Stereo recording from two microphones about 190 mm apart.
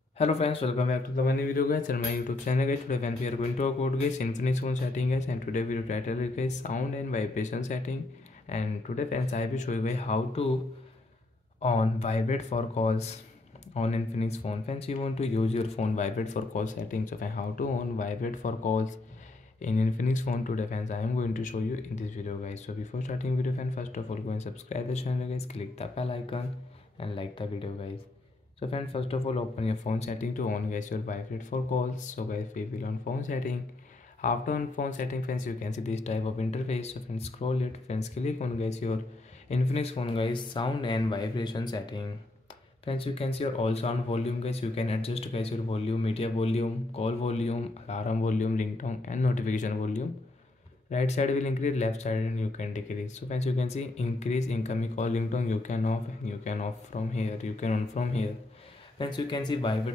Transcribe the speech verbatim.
Hello friends, welcome back to the one video guys and my YouTube channel guys. Today friends, we are going to talk about guys Infinix phone setting guys, and today video title is guys sound and vibration setting. And today friends, I will show you guys how to on vibrate for calls on Infinix phone. Friends, you want to use your phone vibrate for call settings. So friends, how to on vibrate for calls in Infinix phone today friends, I am going to show you in this video guys. So before starting video friends, first of all go and subscribe the channel guys, click the bell icon and like the video guys. So friends, first of all open your phone setting to on guys your vibrate for calls. So guys, we will on phone setting. After on phone setting friends, you can see this type of interface. So friends, scroll it friends, click on guys your Infinix phone guys sound and vibration setting. Friends, you can see your all sound volume guys. You can adjust guys your volume, media volume, call volume, alarm volume, ringtone and notification volume. Right side will increase, left side and you can decrease. So friends, you can see increase incoming call ringtone you can off and you can off from here, you can on from here. Friends, you can see vibrate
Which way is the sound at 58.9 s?
25° left (ahead or behind).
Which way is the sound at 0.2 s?
30° left (ahead or behind).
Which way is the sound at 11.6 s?
35° left (ahead or behind).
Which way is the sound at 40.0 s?
25° left (ahead or behind).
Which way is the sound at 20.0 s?
40° left (ahead or behind).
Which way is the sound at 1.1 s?
50° left (ahead or behind).